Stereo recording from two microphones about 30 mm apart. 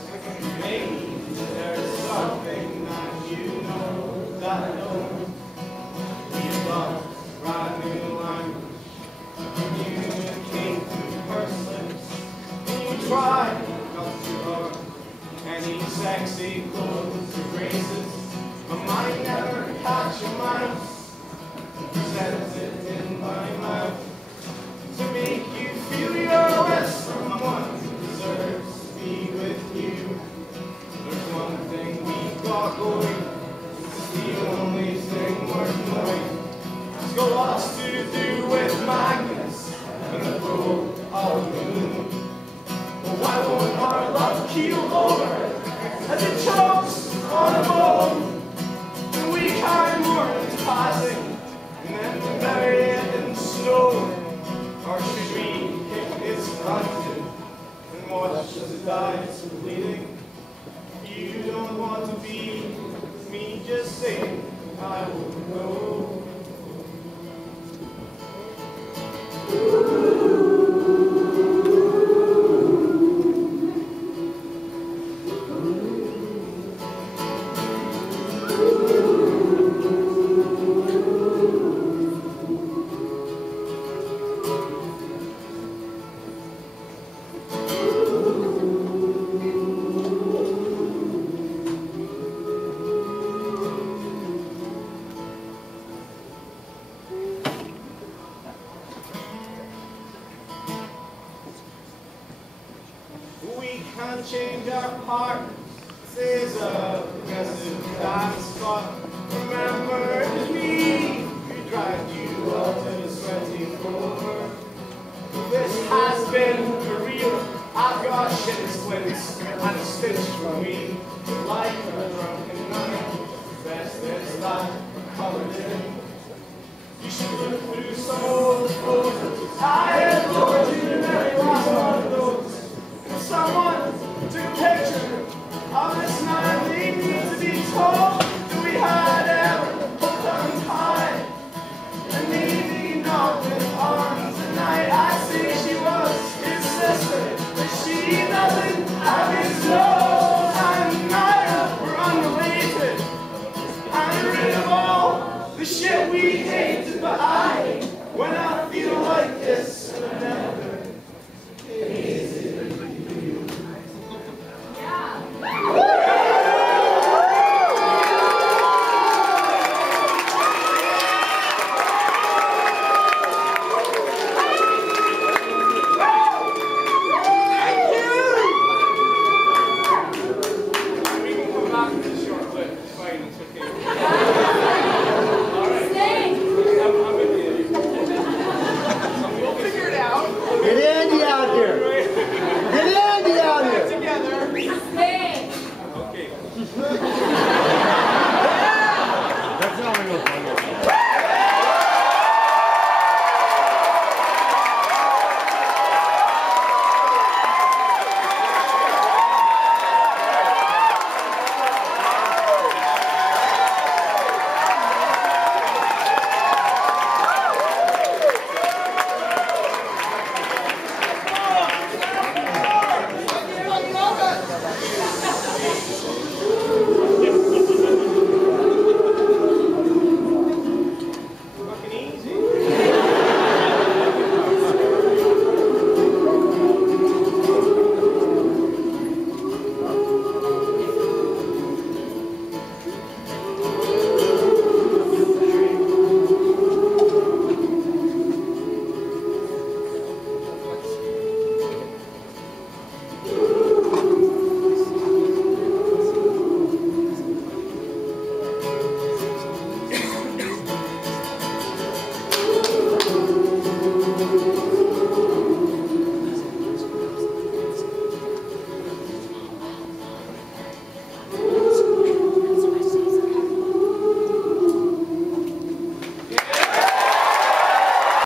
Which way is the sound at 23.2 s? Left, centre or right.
Centre.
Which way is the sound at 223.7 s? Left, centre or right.
Centre.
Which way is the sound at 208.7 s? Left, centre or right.
Centre.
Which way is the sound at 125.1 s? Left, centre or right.
Centre.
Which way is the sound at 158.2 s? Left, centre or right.
Centre.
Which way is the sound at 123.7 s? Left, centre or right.
Centre.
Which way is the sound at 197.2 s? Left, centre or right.
Centre.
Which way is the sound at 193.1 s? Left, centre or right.
Centre.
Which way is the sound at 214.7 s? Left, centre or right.
Centre.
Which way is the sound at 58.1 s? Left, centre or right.
Centre.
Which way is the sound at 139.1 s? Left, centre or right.
Centre.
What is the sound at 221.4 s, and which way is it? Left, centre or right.
Run, centre.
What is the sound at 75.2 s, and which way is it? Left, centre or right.
Music, centre.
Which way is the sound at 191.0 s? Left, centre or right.
Centre.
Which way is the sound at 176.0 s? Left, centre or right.
Centre.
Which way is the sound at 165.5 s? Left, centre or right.
Centre.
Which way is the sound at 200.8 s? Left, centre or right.
Centre.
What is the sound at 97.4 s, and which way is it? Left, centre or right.
Printer, centre.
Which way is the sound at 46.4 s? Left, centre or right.
Centre.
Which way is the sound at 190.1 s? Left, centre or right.
Centre.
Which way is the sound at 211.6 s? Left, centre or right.
Centre.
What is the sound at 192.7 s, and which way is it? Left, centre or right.
Chatter, centre.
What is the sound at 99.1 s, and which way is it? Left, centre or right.
Music, centre.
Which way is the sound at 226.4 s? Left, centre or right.
Centre.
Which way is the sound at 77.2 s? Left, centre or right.
Centre.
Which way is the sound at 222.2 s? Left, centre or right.
Centre.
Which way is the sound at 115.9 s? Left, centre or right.
Centre.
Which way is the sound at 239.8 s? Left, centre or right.
Centre.